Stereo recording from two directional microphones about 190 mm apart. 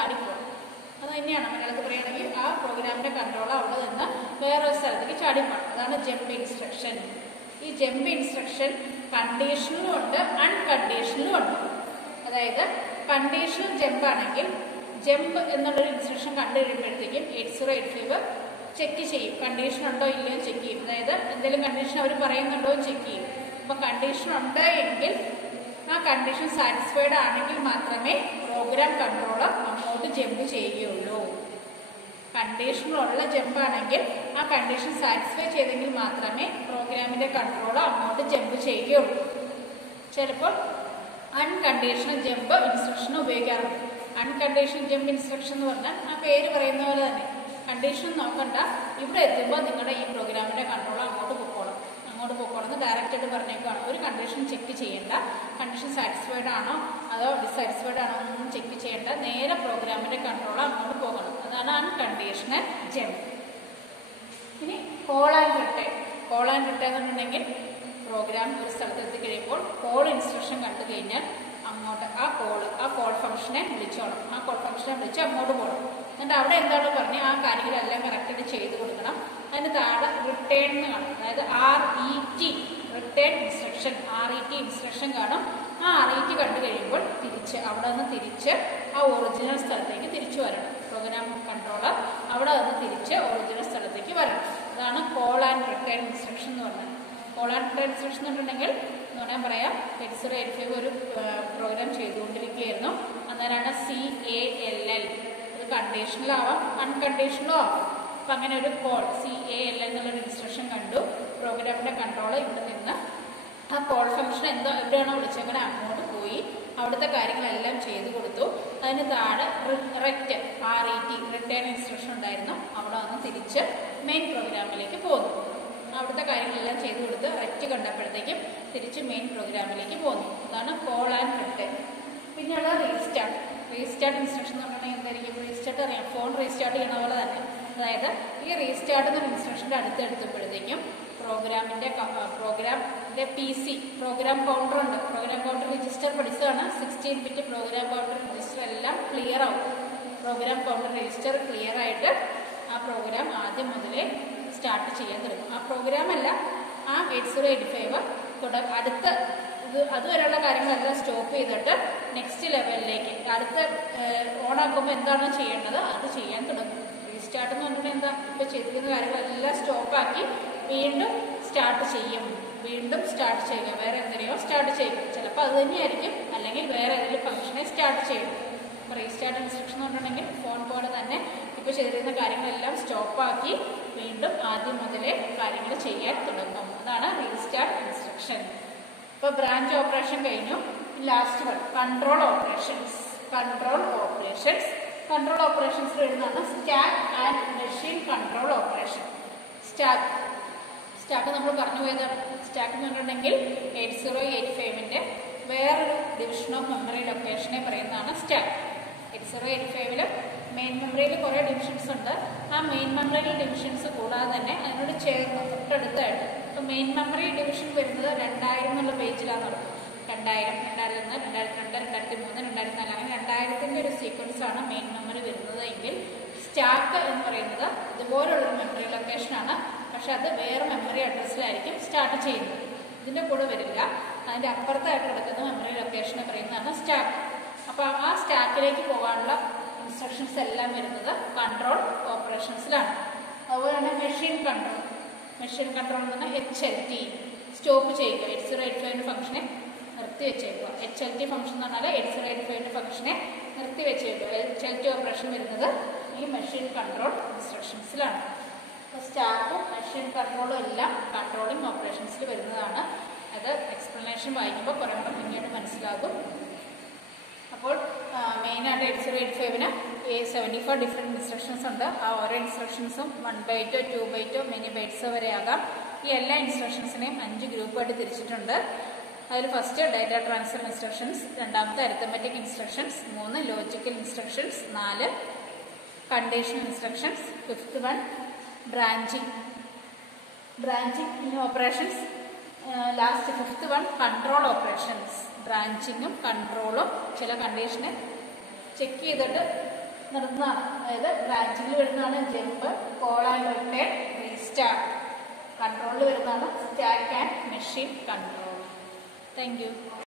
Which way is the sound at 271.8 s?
15° left (ahead or behind).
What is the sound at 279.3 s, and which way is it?
A woman's voice, 20° left (ahead or behind).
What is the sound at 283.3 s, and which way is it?
A woman's voice, 20° left (ahead or behind).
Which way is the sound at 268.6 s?
25° left (ahead or behind).